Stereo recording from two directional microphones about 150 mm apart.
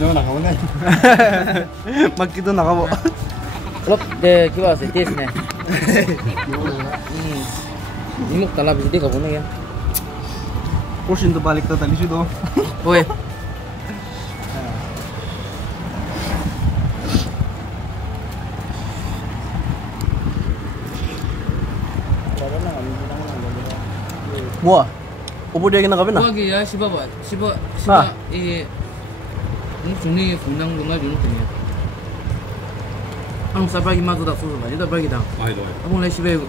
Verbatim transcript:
No, nakamo na. Magkito nakamo. Look, the kiba sa taste na. Hmm. Imok talab hindi ka puno yan. Portion to balik to tali sido. Oy. Mua. Upo dia kena kabin na? Wagi ya, siapa ba? Siapa siapa eh ini sini funang bunga dulu punya. Ang sabagi matu tak suruh lah, itu bagi dah. Ayo. Aku mulai siapa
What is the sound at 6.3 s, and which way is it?
A man's voice, centre (ahead or behind).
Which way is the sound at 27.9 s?
15° right (ahead or behind).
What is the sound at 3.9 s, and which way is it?
Speech, 15° left (ahead or behind).